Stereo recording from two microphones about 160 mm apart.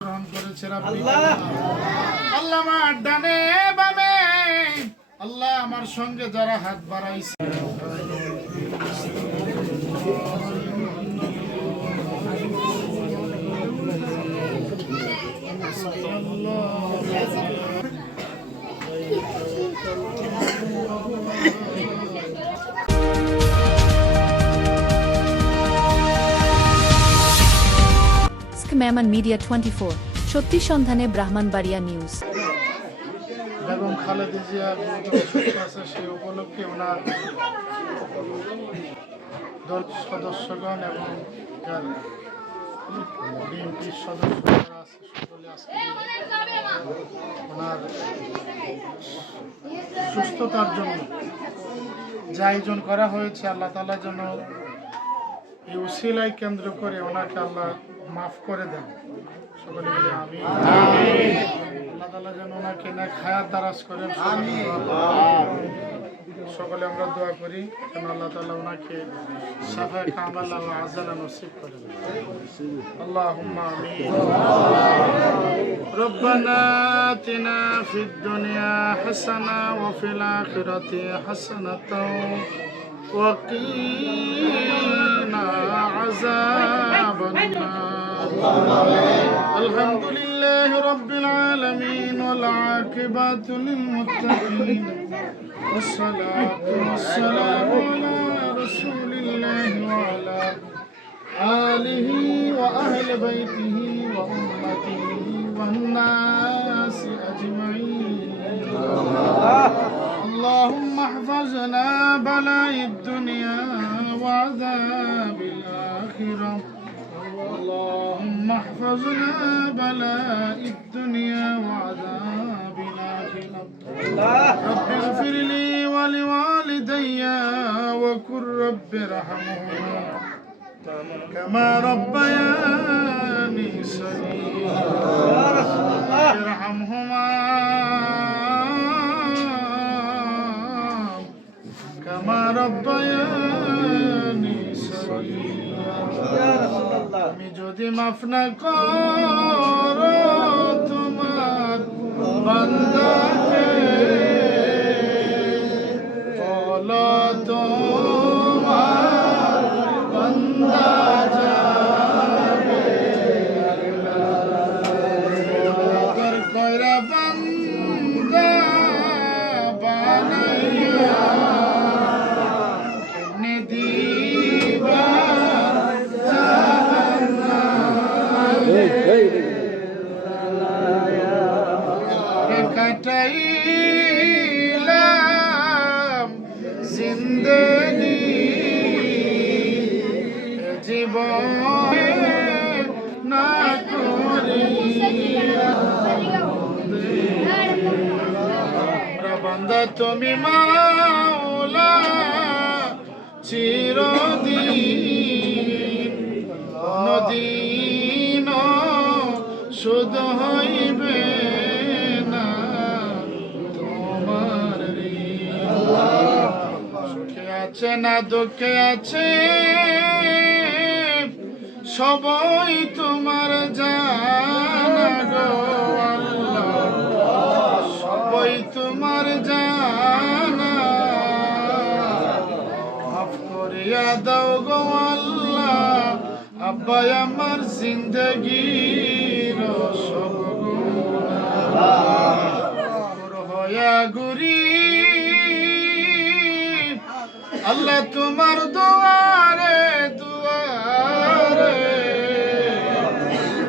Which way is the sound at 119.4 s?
90° right.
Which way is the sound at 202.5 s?
5° left (ahead or behind).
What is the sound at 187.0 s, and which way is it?
Music, 5° right (ahead or behind).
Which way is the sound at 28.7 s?
Centre (ahead or behind).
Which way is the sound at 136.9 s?
10° right (ahead or behind).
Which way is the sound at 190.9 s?
10° right (ahead or behind).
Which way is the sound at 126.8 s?
15° right (ahead or behind).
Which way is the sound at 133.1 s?
15° right (ahead or behind).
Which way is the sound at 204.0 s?
5° left (ahead or behind).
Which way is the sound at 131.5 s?
15° right (ahead or behind).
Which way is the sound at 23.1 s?
Centre (ahead or behind).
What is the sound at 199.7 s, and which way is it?
Music, 10° left (ahead or behind).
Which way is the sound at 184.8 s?
Centre (ahead or behind).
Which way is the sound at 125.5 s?
15° right (ahead or behind).